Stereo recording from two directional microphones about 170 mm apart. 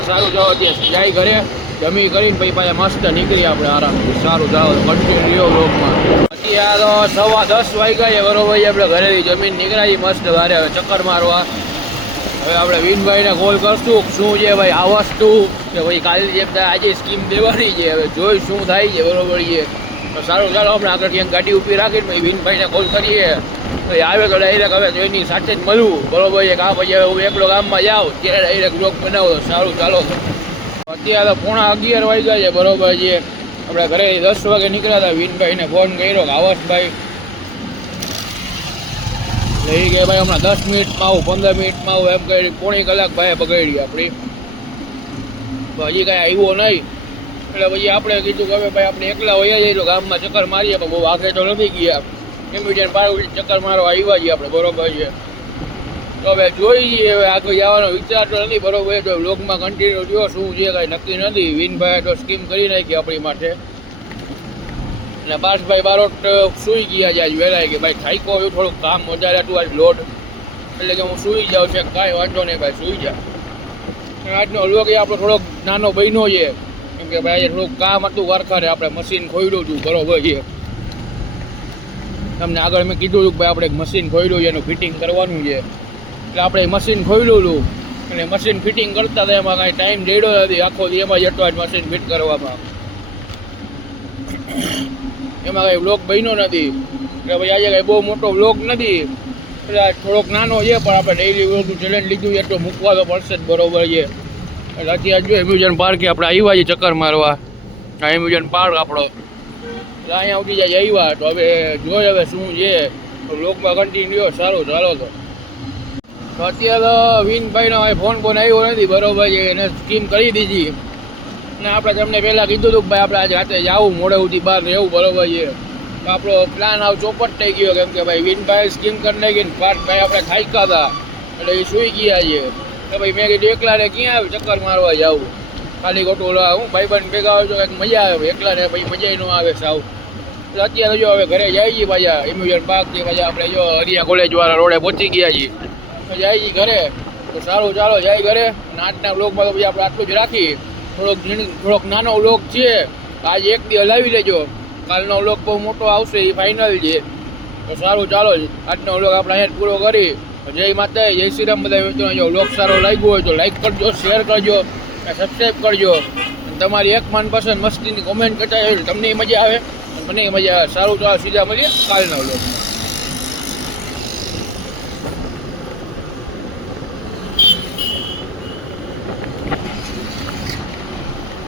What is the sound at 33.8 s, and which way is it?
Speech, 30° right (ahead or behind).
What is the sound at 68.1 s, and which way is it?
Speech, 25° right (ahead or behind).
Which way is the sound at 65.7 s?
35° right (ahead or behind).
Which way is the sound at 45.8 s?
30° right (ahead or behind).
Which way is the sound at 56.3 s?
30° right (ahead or behind).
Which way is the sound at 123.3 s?
30° right (ahead or behind).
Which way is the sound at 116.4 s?
20° right (ahead or behind).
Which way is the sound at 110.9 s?
40° right (ahead or behind).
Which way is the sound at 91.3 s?
30° right (ahead or behind).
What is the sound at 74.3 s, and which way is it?
Speech, 35° right (ahead or behind).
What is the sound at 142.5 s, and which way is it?
Speech, 45° right (ahead or behind).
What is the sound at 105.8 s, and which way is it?
Speech, 10° left (ahead or behind).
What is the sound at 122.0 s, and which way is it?
Speech, 35° right (ahead or behind).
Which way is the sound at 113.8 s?
30° right (ahead or behind).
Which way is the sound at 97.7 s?
25° right (ahead or behind).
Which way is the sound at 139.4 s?
45° right (ahead or behind).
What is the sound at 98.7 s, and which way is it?
Speech, 40° right (ahead or behind).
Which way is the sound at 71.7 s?
40° right (ahead or behind).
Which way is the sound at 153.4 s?
20° right (ahead or behind).